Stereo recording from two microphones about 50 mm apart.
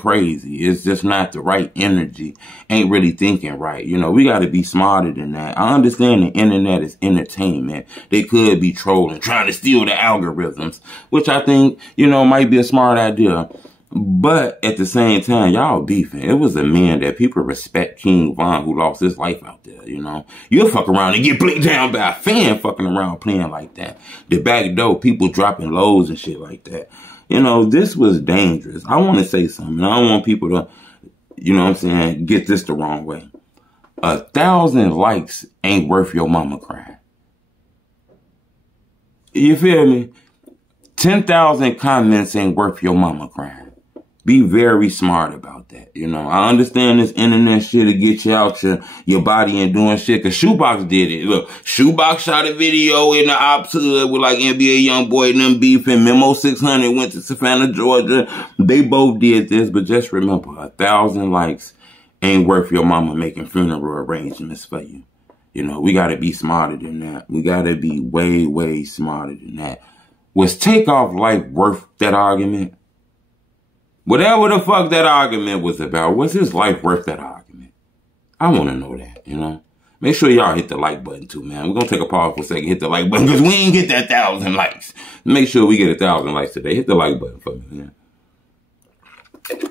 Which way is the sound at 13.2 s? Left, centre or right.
Left.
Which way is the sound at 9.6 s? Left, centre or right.
Left.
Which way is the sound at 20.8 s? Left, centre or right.
Left.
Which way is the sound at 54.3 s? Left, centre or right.
Left.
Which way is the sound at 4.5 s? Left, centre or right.
Left.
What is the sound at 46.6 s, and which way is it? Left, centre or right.
A man's voice, left.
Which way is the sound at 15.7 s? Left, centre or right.
Left.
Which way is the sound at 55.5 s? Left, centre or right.
Left.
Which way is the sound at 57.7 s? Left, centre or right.
Left.